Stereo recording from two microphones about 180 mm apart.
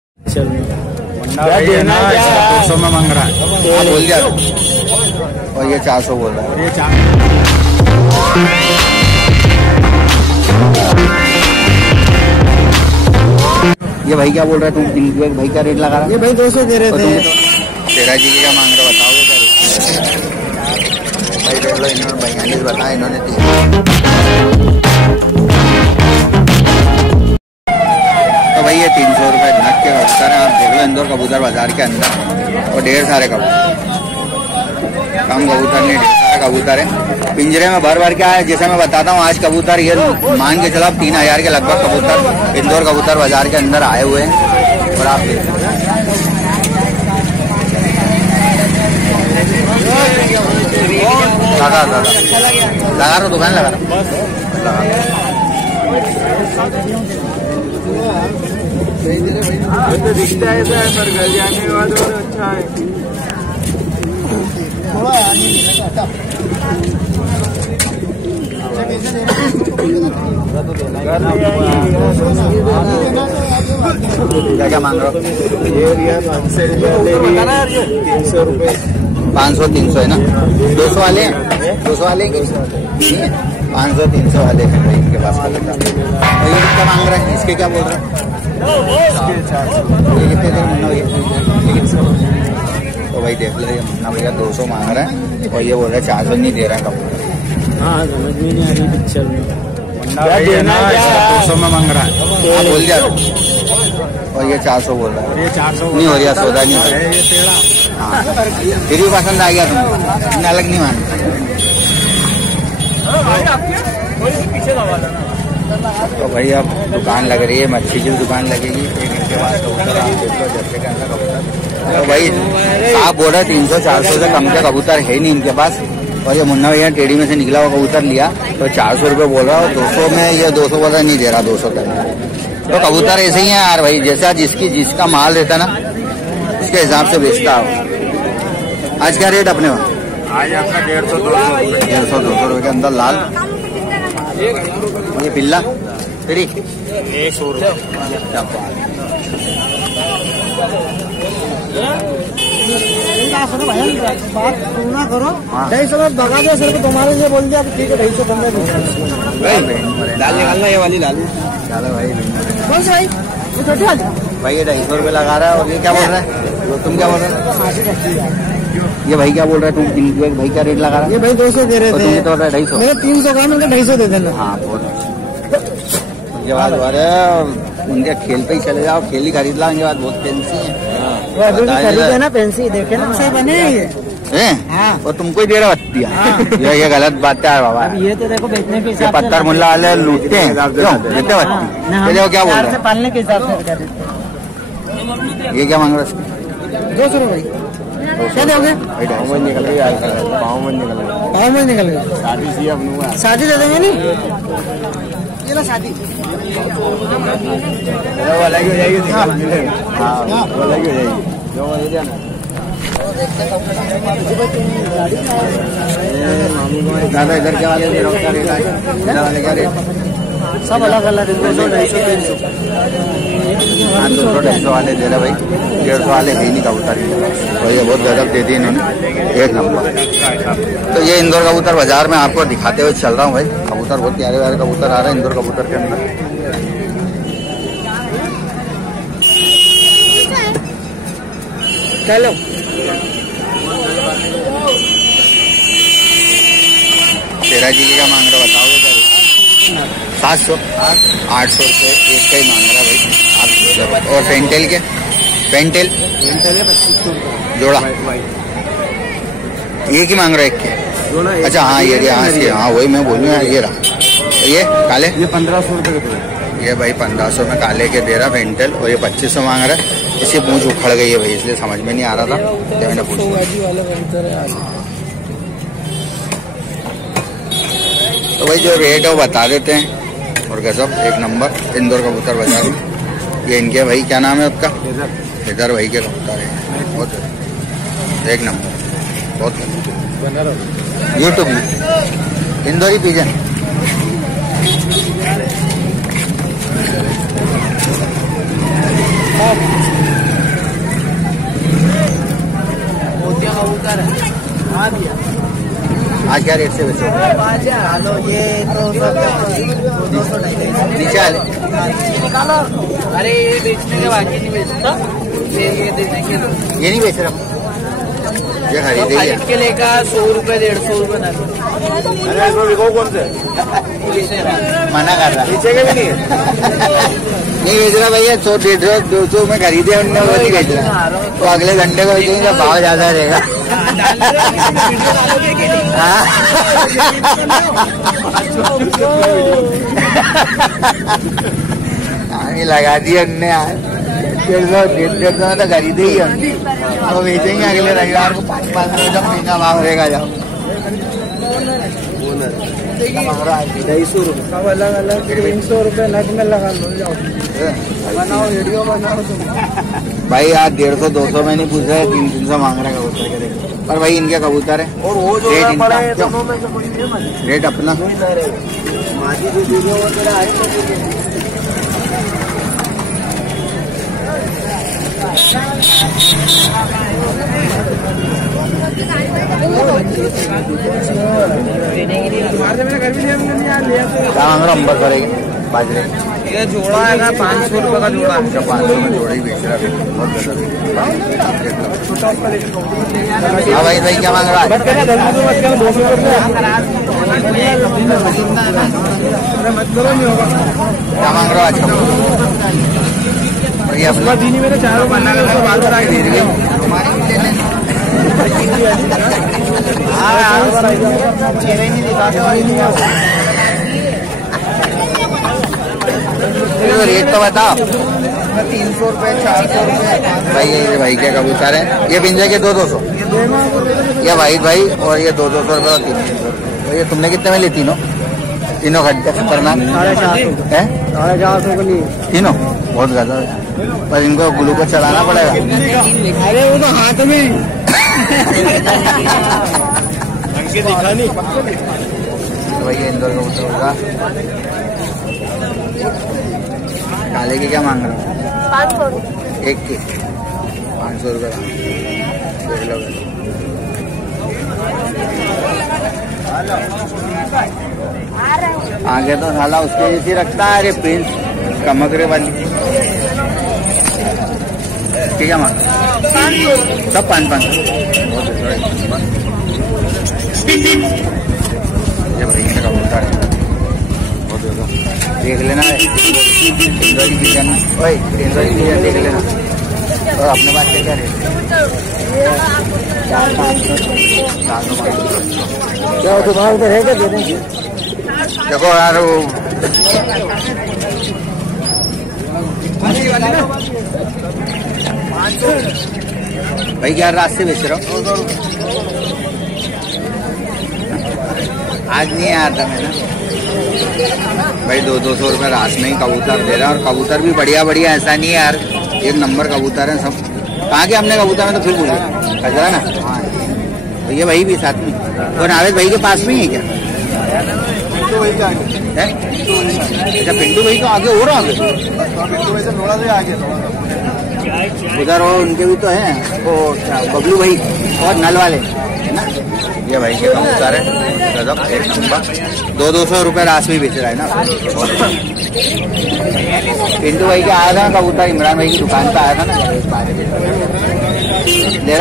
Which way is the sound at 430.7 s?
10° left (ahead or behind).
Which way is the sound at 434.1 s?
25° left (ahead or behind).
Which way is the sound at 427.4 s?
10° left (ahead or behind).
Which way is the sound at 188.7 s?
5° left (ahead or behind).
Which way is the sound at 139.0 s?
Centre (ahead or behind).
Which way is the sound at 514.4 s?
Centre (ahead or behind).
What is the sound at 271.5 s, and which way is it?
Speech, 10° left (ahead or behind).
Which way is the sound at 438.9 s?
30° left (ahead or behind).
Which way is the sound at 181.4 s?
10° right (ahead or behind).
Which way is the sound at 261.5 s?
10° right (ahead or behind).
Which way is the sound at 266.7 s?
Centre (ahead or behind).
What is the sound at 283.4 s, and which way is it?
A man's voice, 5° right (ahead or behind).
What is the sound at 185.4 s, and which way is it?
A man's voice, 5° left (ahead or behind).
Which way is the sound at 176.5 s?
10° right (ahead or behind).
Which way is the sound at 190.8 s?
15° left (ahead or behind).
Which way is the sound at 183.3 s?
50° left (ahead or behind).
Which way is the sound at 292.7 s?
20° right (ahead or behind).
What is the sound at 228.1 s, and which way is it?
Speech, 10° right (ahead or behind).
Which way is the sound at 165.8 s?
15° right (ahead or behind).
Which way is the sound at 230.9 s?
Centre (ahead or behind).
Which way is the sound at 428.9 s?
10° left (ahead or behind).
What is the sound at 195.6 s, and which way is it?
A man's voice, 10° left (ahead or behind).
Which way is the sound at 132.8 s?
5° left (ahead or behind).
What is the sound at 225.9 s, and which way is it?
Speech, 10° right (ahead or behind).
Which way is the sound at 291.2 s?
15° left (ahead or behind).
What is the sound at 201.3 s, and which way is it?
Speech, 55° left (ahead or behind).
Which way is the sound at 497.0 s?
Centre (ahead or behind).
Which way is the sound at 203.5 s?
85° left.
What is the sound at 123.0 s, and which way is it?
A man's voice, 10° left (ahead or behind).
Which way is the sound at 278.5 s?
15° right (ahead or behind).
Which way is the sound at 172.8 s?
55° left (ahead or behind).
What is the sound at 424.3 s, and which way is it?
Speech, 5° left (ahead or behind).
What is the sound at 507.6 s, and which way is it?
Speech, 5° left (ahead or behind).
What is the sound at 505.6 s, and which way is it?
Speech, 5° left (ahead or behind).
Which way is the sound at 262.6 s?
Centre (ahead or behind).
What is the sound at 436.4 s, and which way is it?
Speech, 55° left (ahead or behind).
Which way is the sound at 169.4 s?
10° left (ahead or behind).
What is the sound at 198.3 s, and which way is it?
Speech, 50° left (ahead or behind).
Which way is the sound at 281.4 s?
5° right (ahead or behind).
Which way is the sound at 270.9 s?
Centre (ahead or behind).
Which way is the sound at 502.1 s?
Centre (ahead or behind).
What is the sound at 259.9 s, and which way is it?
Speech, 10° left (ahead or behind).